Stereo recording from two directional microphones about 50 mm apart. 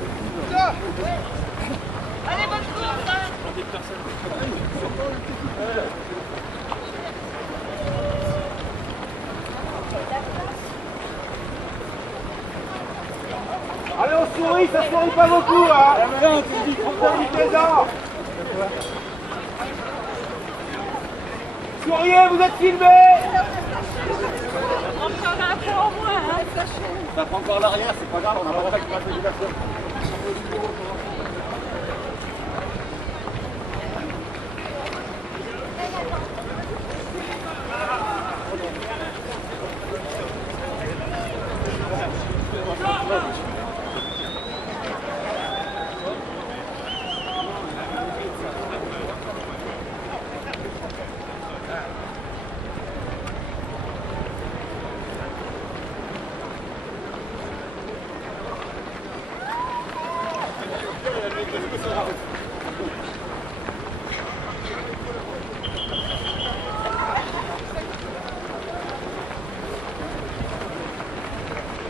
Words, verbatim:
Allez, bonne course hein. Allez, on sourit, ça sourit pas beaucoup hein. Non, tu dis qu'on t'invite les dents. Souriez, vous êtes filmés. On prend un peu en moins hein. Ça prend encore l'arrière, c'est pas grave, on a pas de passer du personne.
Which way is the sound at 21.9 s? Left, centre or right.
Left.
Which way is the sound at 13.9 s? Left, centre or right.
Centre.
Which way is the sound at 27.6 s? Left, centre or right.
Left.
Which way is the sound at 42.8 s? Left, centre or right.
Right.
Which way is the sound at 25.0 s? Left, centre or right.
Left.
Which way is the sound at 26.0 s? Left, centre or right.
Left.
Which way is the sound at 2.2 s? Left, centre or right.
Centre.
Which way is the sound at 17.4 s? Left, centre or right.
Left.